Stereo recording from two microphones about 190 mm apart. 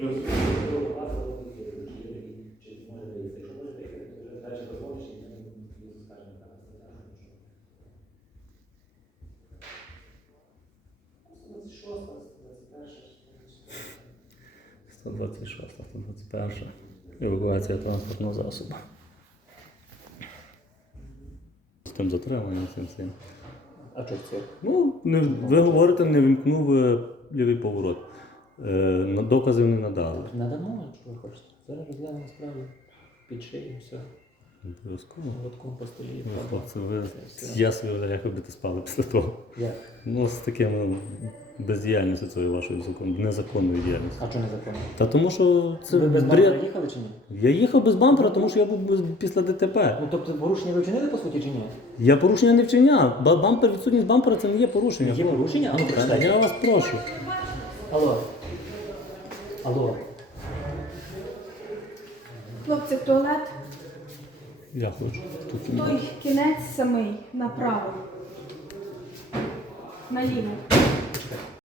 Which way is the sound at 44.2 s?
25° left (ahead or behind).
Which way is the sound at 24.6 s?
50° left (ahead or behind).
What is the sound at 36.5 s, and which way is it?
Speech, 55° left (ahead or behind).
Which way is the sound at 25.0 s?
65° left (ahead or behind).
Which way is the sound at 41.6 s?
60° left (ahead or behind).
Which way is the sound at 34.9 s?
65° left (ahead or behind).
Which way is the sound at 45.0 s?
70° left (ahead or behind).